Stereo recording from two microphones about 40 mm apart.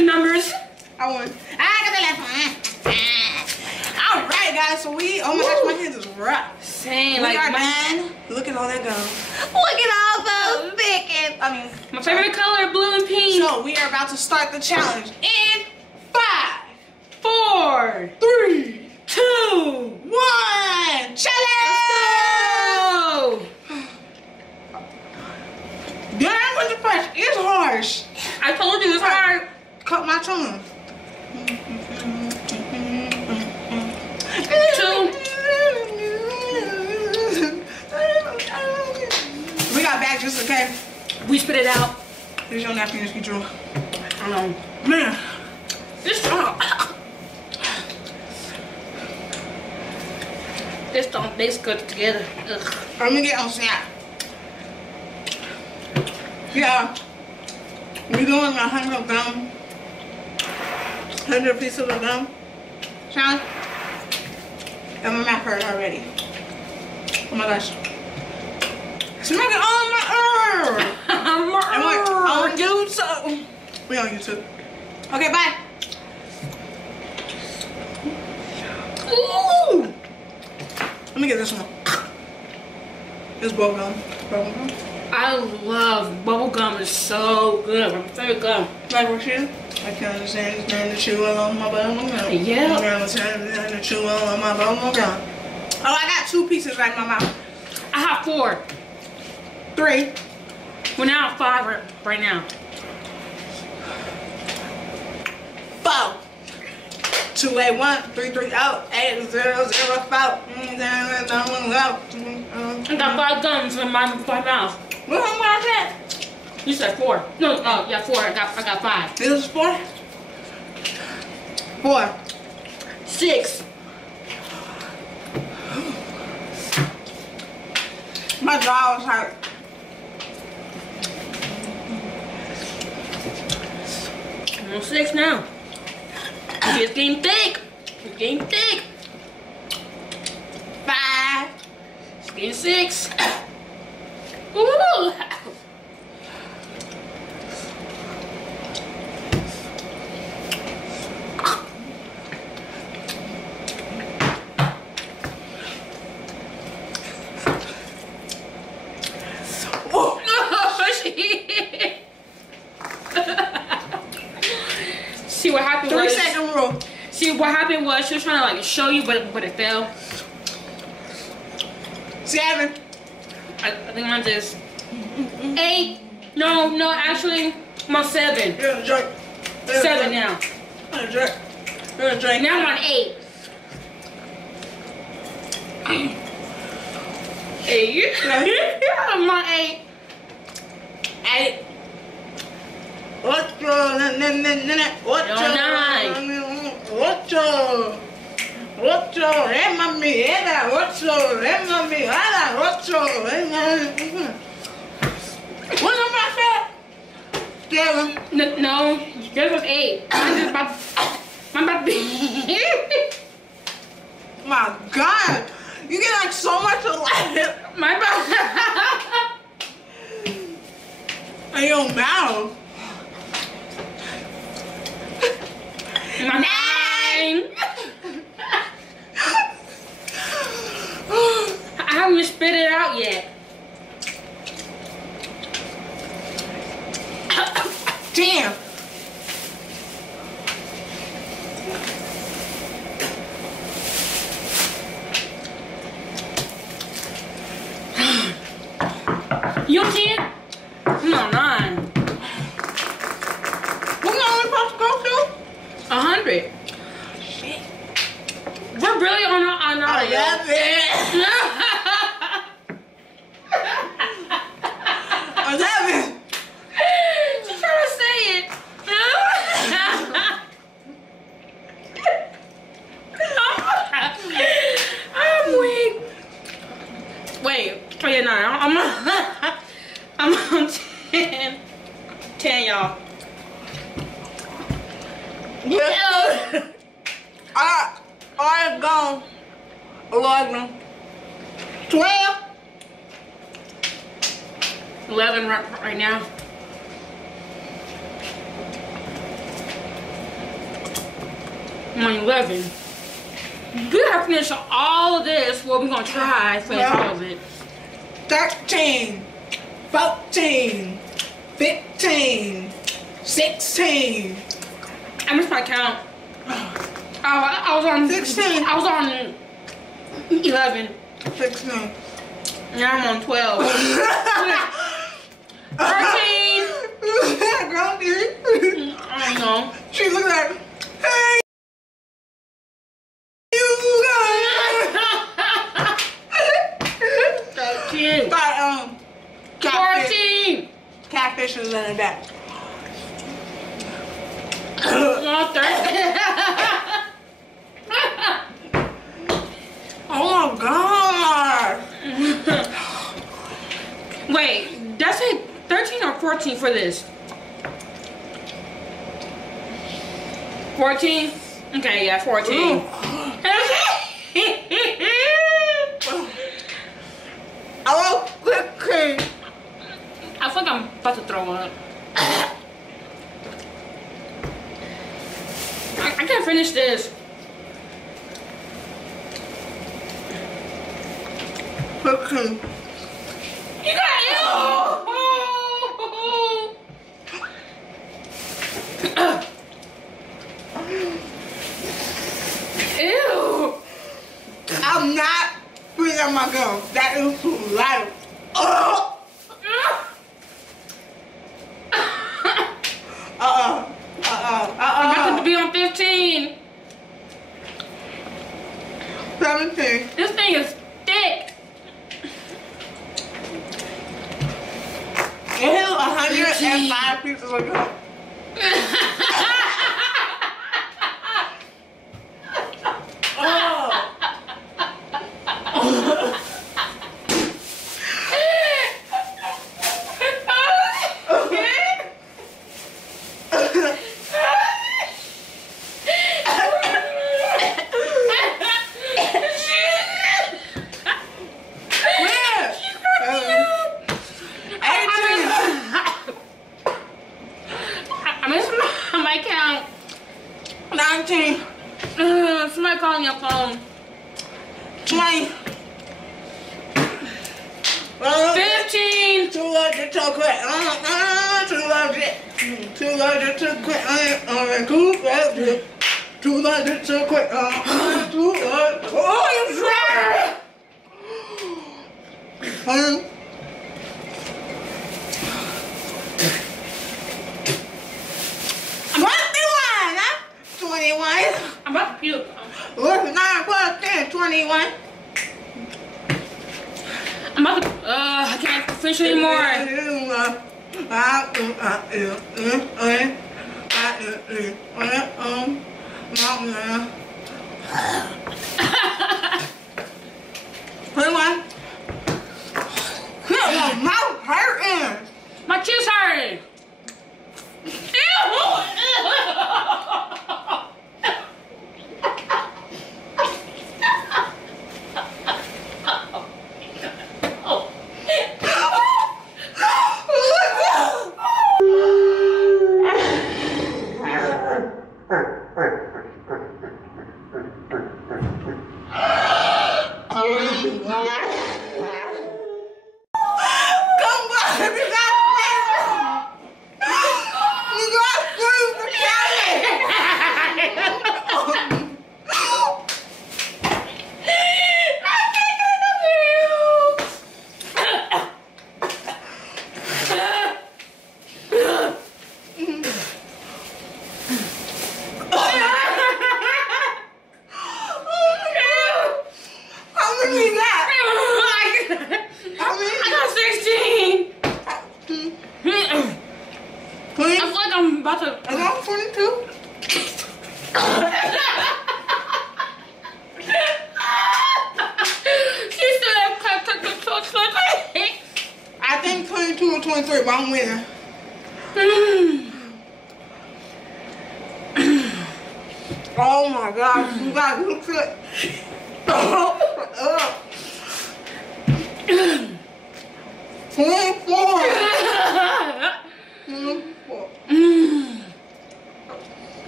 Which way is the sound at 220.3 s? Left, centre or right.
Right.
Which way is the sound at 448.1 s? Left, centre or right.
Centre.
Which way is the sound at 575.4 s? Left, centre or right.
Centre.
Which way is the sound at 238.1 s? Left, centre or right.
Centre.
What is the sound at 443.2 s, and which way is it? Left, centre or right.
Dog, centre.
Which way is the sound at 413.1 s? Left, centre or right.
Centre.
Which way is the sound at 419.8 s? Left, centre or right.
Centre.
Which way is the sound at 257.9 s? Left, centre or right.
Centre.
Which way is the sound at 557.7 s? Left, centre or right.
Centre.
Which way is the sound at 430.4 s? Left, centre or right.
Right.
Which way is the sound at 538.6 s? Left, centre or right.
Centre.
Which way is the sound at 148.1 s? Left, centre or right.
Centre.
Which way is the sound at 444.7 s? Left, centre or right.
Centre.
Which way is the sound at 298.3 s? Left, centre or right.
Centre.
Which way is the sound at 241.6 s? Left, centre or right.
Centre.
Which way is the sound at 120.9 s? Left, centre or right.
Centre.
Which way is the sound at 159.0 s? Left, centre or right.
Centre.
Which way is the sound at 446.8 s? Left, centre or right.
Right.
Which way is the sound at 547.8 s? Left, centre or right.
Centre.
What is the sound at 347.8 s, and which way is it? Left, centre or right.
Bouncing, centre.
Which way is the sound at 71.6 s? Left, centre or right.
Centre.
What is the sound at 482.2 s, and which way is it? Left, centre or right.
A man's voice, right.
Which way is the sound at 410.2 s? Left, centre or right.
Centre.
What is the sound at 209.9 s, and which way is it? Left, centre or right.
A woman's voice, centre.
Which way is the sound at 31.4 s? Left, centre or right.
Centre.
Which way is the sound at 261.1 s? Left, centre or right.
Centre.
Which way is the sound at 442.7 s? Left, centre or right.
Centre.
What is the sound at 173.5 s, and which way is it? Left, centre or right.
A woman's voice, centre.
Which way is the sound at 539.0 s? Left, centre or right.
Centre.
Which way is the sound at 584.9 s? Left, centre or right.
Centre.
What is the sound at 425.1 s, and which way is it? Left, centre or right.
Chicken, right.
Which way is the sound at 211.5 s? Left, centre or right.
Centre.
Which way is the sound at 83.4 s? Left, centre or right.
Centre.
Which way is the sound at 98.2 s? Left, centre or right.
Centre.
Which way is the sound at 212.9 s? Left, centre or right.
Centre.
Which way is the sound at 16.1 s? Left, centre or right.
Centre.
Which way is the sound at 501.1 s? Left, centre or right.
Centre.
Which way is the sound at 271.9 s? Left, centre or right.
Centre.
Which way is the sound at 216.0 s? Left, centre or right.
Centre.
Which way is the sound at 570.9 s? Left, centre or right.
Centre.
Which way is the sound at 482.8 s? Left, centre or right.
Centre.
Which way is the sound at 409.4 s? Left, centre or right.
Centre.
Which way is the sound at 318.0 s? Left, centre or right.
Centre.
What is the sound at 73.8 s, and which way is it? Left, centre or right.
Speech, centre.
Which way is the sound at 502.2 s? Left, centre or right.
Centre.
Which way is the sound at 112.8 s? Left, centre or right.
Centre.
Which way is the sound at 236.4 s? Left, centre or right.
Centre.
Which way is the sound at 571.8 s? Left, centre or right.
Right.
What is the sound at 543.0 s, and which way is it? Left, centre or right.
Cupboard open or close, centre.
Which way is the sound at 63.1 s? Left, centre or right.
Centre.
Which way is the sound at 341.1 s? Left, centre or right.
Centre.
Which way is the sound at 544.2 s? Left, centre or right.
Centre.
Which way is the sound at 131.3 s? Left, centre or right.
Centre.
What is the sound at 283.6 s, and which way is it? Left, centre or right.
Music, centre.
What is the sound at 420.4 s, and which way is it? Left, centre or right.
Laughter, right.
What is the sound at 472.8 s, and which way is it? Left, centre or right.
A woman's voice, centre.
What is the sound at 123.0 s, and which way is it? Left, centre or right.
A woman's voice, centre.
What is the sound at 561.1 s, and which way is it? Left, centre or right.
Laughter, centre.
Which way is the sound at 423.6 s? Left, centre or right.
Centre.